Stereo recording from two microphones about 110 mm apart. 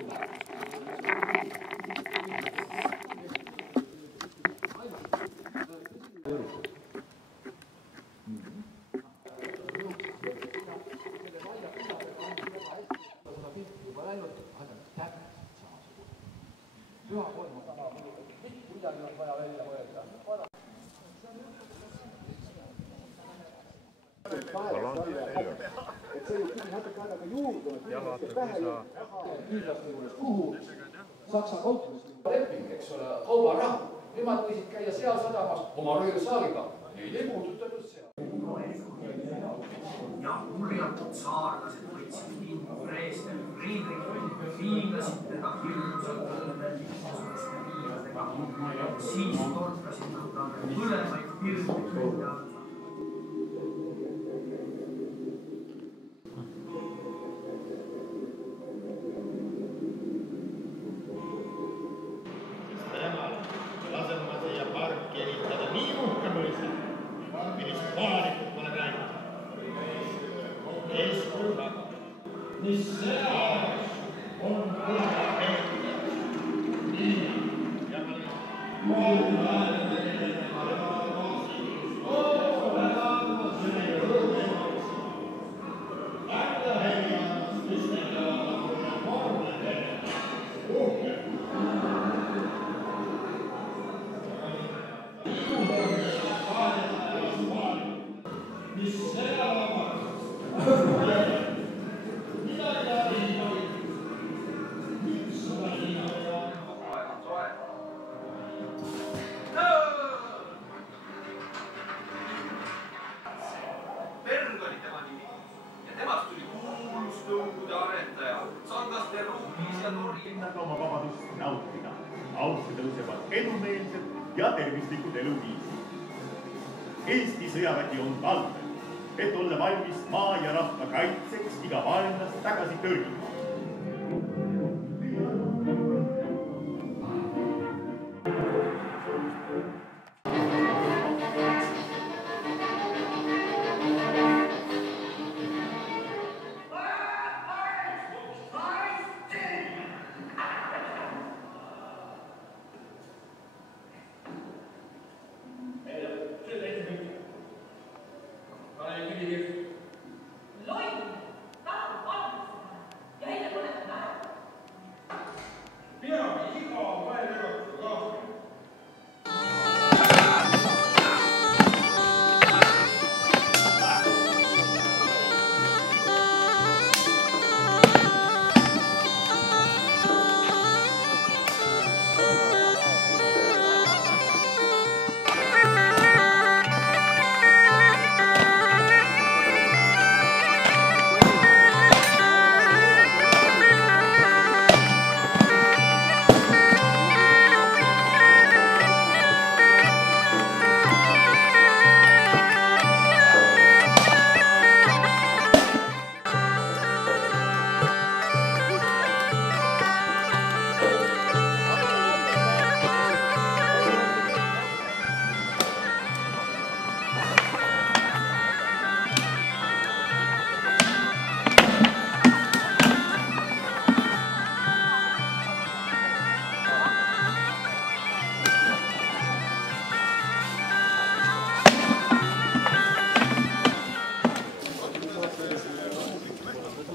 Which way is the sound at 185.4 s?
Centre (ahead or behind).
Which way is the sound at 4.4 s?
30° left (ahead or behind).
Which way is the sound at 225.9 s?
15° left (ahead or behind).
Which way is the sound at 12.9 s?
Centre (ahead or behind).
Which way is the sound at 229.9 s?
15° left (ahead or behind).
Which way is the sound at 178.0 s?
45° left (ahead or behind).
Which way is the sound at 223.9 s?
15° left (ahead or behind).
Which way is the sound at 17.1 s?
50° right (ahead or behind).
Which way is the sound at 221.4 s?
Centre (ahead or behind).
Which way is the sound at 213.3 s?
Centre (ahead or behind).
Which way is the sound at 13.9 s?
60° right (ahead or behind).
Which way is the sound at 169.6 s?
45° left (ahead or behind).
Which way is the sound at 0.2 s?
5° left (ahead or behind).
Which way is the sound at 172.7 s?
45° left (ahead or behind).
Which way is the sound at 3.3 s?
Centre (ahead or behind).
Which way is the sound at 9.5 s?
30° left (ahead or behind).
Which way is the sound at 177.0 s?
45° left (ahead or behind).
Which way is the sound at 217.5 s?
10° left (ahead or behind).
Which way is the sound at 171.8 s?
45° left (ahead or behind).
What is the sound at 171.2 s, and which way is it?
Bagpipes, 45° left (ahead or behind).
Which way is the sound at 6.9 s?
20° right (ahead or behind).